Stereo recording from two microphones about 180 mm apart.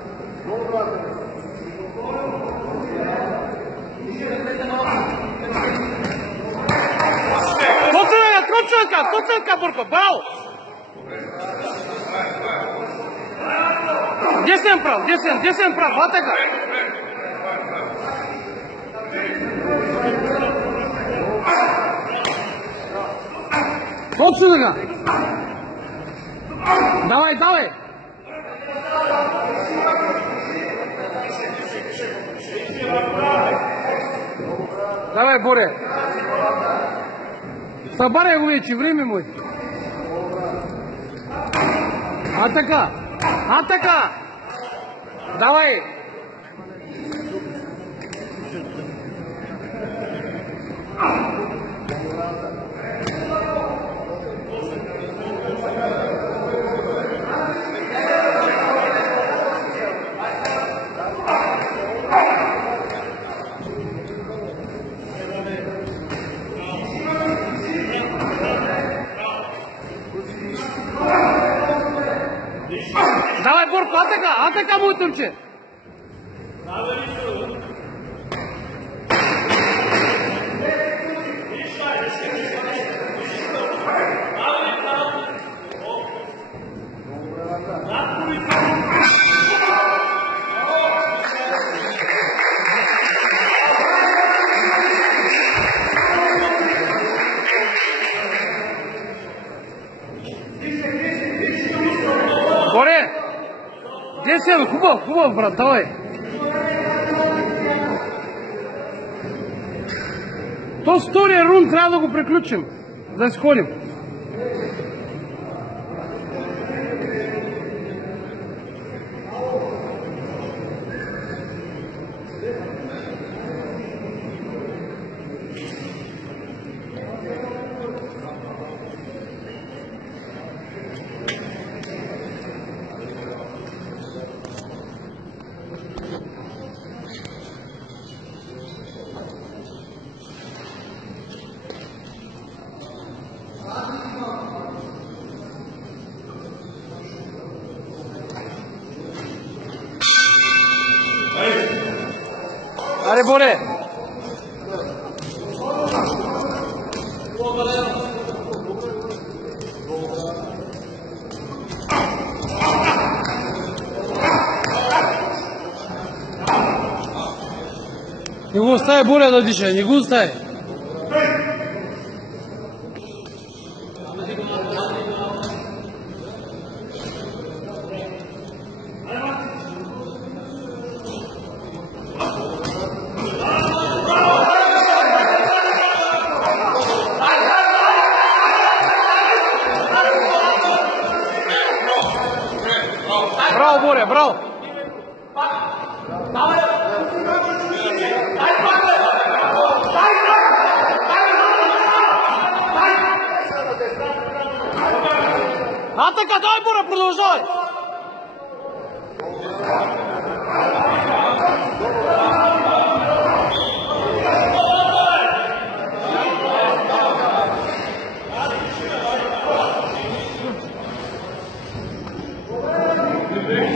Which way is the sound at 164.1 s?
Centre (ahead or behind).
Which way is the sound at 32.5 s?
Centre (ahead or behind).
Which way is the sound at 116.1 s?
15° left (ahead or behind).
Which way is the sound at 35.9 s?
Centre (ahead or behind).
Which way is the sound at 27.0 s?
20° right (ahead or behind).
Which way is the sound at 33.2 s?
20° left (ahead or behind).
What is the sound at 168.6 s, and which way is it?
A man's voice, centre (ahead or behind).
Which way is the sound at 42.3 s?
15° right (ahead or behind).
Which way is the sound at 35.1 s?
15° right (ahead or behind).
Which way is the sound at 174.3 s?
Centre (ahead or behind).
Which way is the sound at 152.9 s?
Centre (ahead or behind).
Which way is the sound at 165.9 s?
Centre (ahead or behind).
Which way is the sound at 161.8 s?
Centre (ahead or behind).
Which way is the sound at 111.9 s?
Centre (ahead or behind).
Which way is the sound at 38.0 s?
20° right (ahead or behind).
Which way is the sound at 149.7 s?
Centre (ahead or behind).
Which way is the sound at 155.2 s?
Centre (ahead or behind).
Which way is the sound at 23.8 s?
20° right (ahead or behind).